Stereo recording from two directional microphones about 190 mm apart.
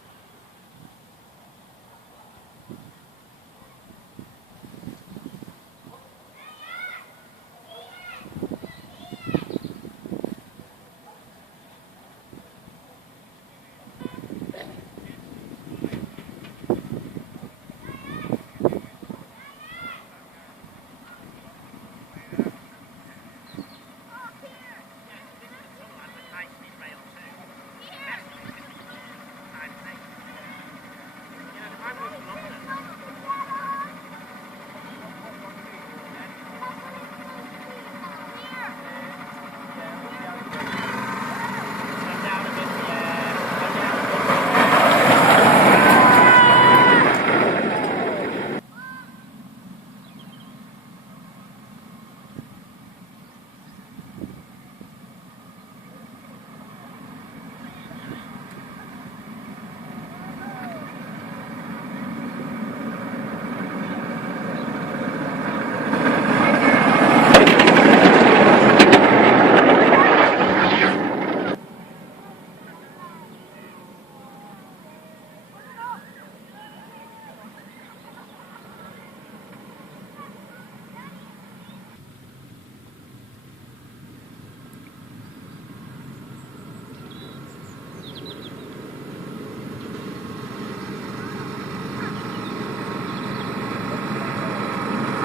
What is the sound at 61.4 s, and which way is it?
Vehicle, 20° right (ahead or behind).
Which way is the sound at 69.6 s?
5° right (ahead or behind).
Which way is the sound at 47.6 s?
45° left (ahead or behind).